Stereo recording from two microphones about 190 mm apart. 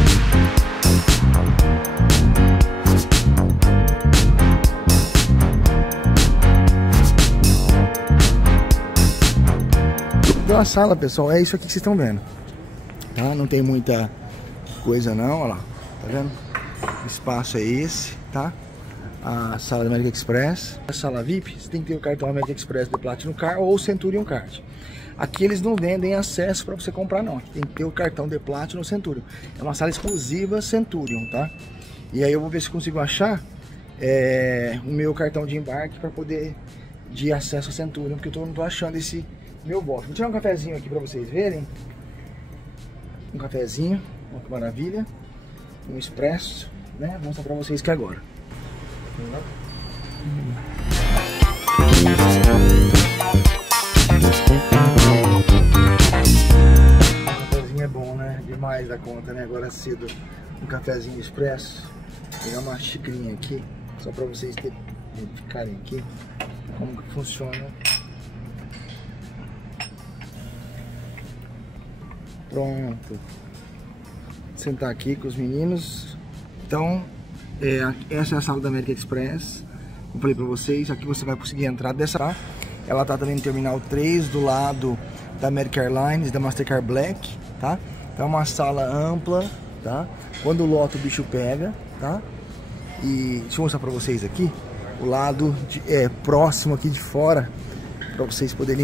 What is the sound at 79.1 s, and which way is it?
Speech, 5° left (ahead or behind).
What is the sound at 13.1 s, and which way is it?
A man's voice, 30° left (ahead or behind).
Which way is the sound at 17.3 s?
5° left (ahead or behind).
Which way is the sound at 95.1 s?
15° left (ahead or behind).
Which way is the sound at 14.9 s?
20° left (ahead or behind).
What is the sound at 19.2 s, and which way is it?
Speech, 20° left (ahead or behind).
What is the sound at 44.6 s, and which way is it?
Speech, centre (ahead or behind).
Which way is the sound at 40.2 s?
10° left (ahead or behind).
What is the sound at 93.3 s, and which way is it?
Speech, 10° left (ahead or behind).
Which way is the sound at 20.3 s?
5° left (ahead or behind).